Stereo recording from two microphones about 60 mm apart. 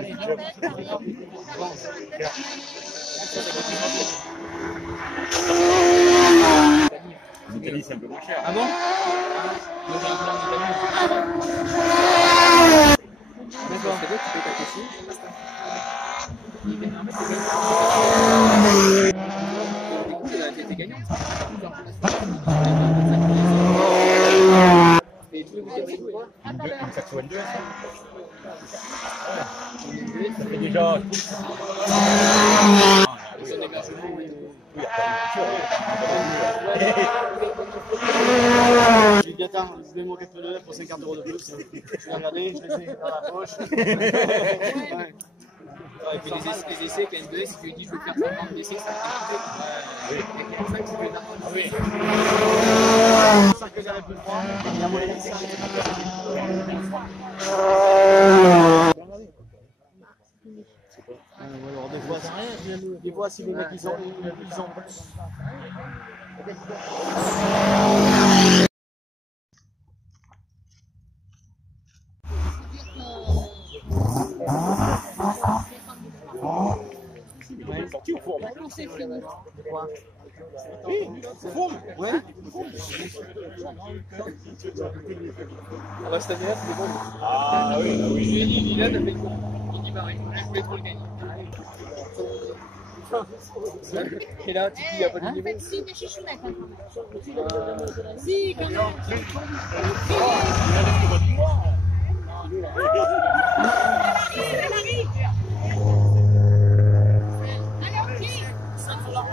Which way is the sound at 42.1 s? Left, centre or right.
Right.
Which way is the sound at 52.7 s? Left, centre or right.
Centre.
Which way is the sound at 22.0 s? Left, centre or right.
Centre.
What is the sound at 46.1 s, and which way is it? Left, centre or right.
A man's voice, right.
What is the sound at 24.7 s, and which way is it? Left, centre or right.
Vehicle, left.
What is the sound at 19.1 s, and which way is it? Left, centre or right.
Vehicle, centre.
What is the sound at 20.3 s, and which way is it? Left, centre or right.
Pigeon, right.